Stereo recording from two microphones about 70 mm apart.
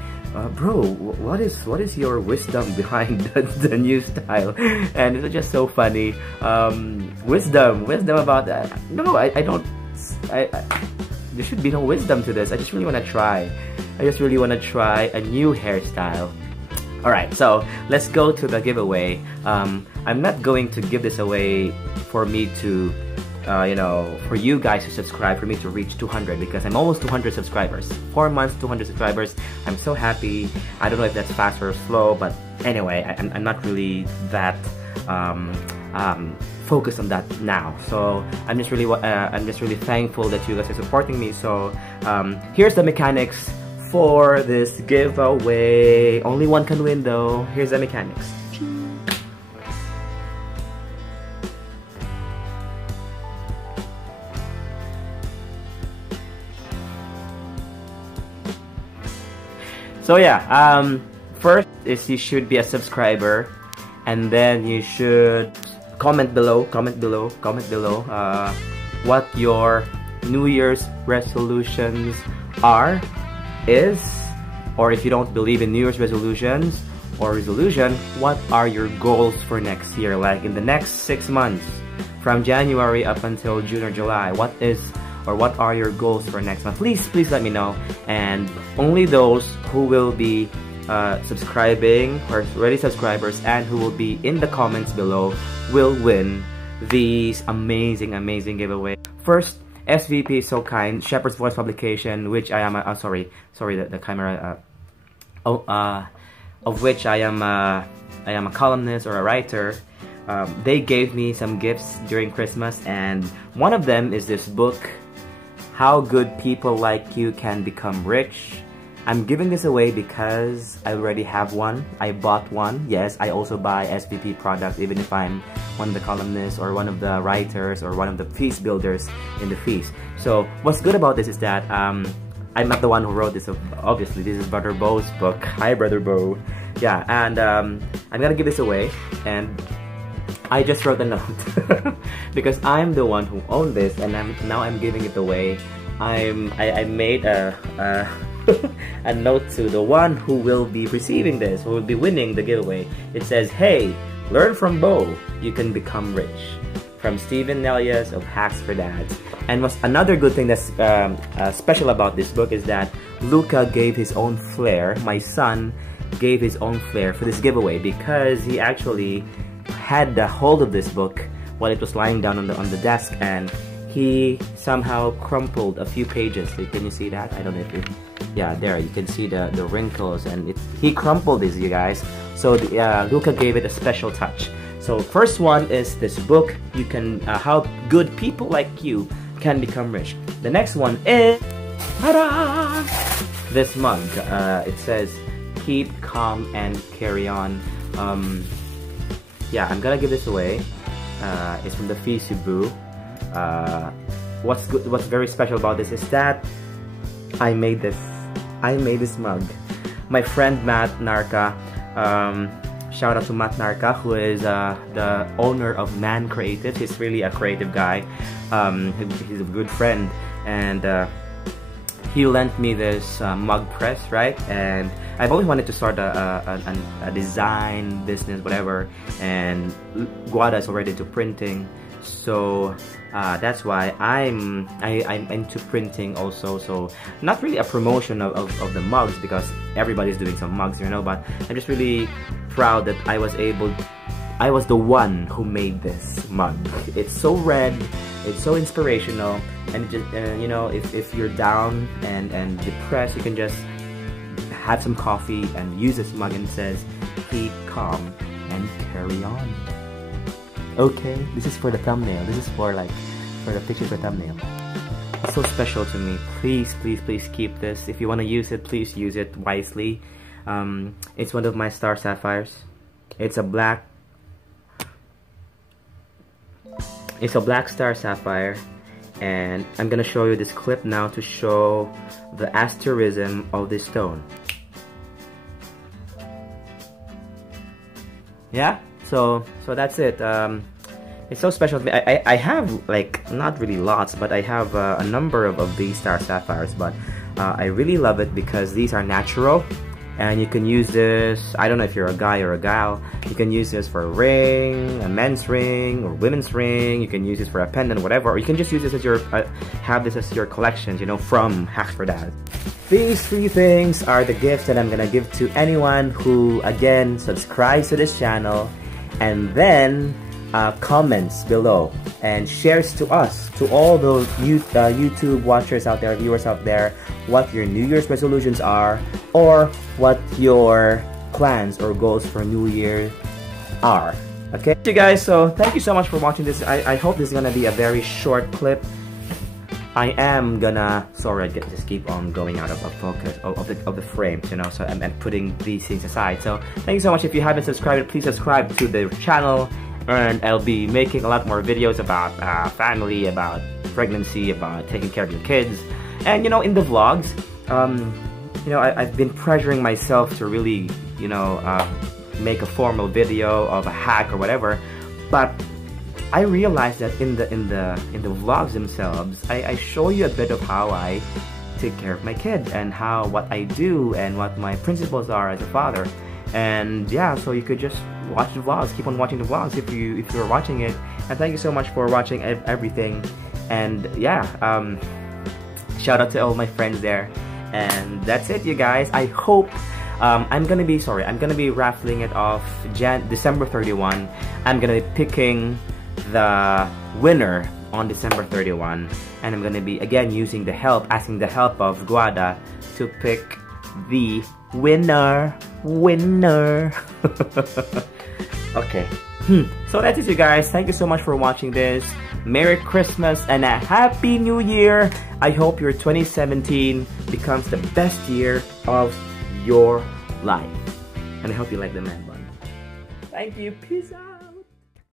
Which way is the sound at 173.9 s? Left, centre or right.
Left.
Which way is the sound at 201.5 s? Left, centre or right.
Left.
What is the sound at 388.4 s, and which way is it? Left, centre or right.
Speech, left.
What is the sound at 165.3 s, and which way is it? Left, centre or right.
Speech, left.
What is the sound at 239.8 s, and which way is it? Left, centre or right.
Speech, left.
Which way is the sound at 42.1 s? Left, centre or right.
Centre.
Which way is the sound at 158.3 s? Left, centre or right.
Left.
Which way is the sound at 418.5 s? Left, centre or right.
Centre.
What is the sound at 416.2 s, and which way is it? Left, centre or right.
Speech, centre.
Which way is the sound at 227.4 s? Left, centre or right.
Left.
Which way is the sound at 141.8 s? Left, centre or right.
Centre.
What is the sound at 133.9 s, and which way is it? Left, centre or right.
Speech, left.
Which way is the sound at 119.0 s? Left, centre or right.
Left.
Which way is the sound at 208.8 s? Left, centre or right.
Left.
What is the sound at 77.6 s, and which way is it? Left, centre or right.
Speech, left.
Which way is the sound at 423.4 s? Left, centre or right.
Left.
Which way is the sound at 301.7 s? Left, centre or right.
Left.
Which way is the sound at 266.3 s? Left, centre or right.
Left.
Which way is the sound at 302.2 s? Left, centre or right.
Left.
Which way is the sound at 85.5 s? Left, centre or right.
Left.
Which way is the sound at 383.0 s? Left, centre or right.
Left.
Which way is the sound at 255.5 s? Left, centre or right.
Left.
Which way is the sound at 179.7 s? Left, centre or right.
Left.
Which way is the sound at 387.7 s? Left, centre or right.
Centre.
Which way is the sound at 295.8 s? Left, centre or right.
Left.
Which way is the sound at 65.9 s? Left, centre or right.
Left.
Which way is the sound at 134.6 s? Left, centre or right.
Centre.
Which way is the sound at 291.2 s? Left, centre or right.
Centre.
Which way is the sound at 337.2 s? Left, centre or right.
Left.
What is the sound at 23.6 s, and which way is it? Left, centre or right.
Speech, centre.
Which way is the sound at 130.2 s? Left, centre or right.
Centre.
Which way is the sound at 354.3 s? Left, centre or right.
Centre.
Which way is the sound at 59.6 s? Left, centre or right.
Centre.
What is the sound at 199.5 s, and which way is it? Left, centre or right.
Speech, centre.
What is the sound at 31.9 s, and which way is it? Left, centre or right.
Speech, left.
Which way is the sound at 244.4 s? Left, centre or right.
Left.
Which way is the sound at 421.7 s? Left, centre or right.
Left.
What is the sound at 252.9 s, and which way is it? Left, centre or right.
Speech, left.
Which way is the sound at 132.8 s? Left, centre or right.
Left.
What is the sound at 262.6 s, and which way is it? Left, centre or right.
Speech, left.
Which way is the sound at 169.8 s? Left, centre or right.
Left.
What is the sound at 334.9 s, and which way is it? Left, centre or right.
Speech, centre.